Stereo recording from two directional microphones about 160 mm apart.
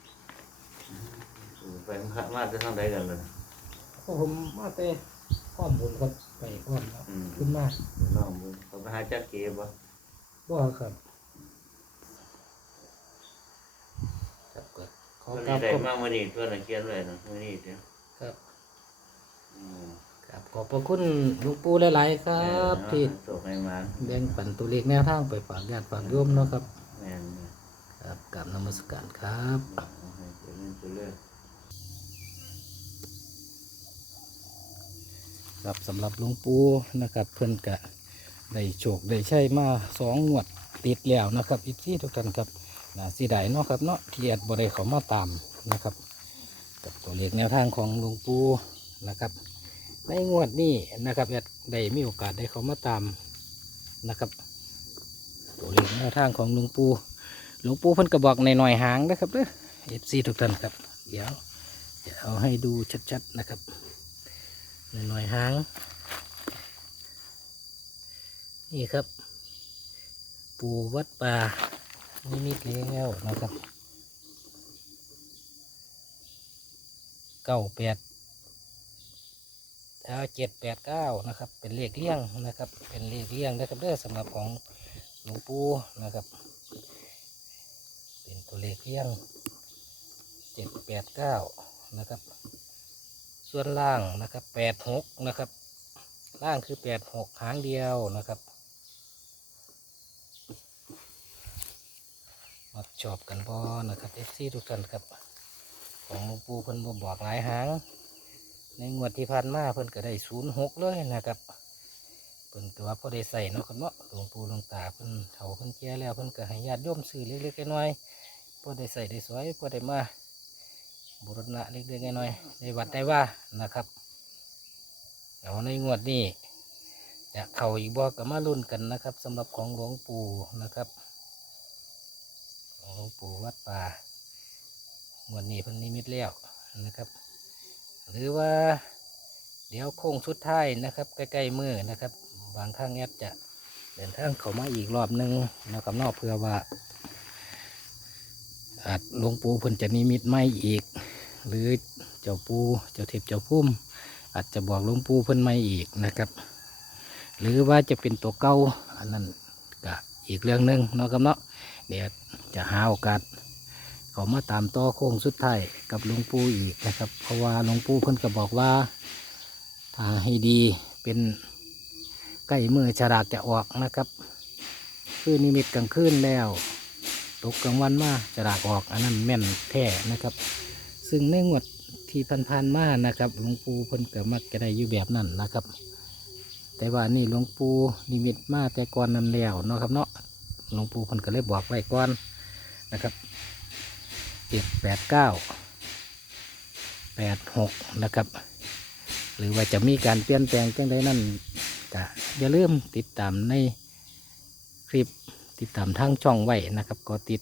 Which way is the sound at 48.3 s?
25° right (ahead or behind).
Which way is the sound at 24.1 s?
20° right (ahead or behind).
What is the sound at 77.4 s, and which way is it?
Speech, 5° right (ahead or behind).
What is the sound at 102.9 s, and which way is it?
Speech, 5° right (ahead or behind).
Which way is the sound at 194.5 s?
20° right (ahead or behind).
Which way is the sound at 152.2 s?
15° left (ahead or behind).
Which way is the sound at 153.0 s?
Centre (ahead or behind).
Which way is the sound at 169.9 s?
30° right (ahead or behind).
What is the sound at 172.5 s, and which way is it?
Speech, 15° right (ahead or behind).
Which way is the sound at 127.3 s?
5° right (ahead or behind).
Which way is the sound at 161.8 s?
Centre (ahead or behind).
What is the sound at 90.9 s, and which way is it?
Speech, 15° right (ahead or behind).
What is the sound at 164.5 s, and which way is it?
Speech, 20° right (ahead or behind).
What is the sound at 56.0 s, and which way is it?
Speech, 30° left (ahead or behind).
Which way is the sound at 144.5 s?
Centre (ahead or behind).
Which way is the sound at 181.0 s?
50° right (ahead or behind).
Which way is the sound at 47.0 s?
35° right (ahead or behind).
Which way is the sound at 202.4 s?
Centre (ahead or behind).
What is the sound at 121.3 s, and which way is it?
Speech, centre (ahead or behind).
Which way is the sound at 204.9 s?
5° right (ahead or behind).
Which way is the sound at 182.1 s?
65° right (ahead or behind).